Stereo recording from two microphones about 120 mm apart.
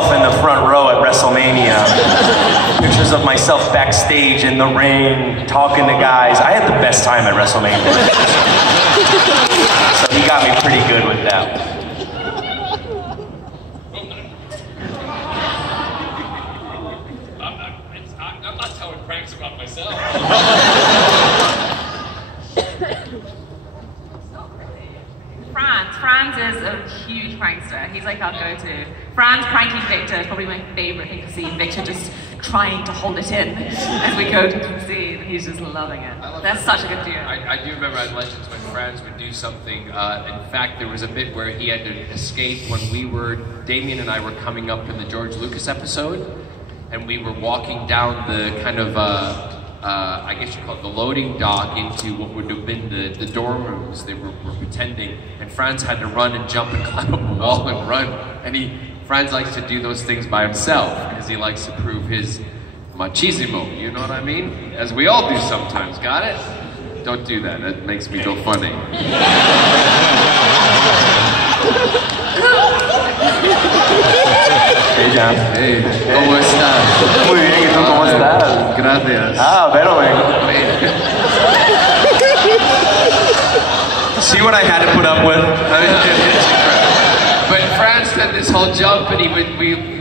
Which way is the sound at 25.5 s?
30° right (ahead or behind).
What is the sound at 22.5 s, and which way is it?
Cough, 85° left.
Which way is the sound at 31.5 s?
35° right (ahead or behind).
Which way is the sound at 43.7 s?
25° right (ahead or behind).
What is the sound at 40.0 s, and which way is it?
A man's voice, 25° right (ahead or behind).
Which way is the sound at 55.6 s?
40° right (ahead or behind).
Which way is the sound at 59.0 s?
35° right (ahead or behind).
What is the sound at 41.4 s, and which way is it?
A woman's voice, 30° right (ahead or behind).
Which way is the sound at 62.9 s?
35° right (ahead or behind).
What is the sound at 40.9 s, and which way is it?
A woman's voice, 40° right (ahead or behind).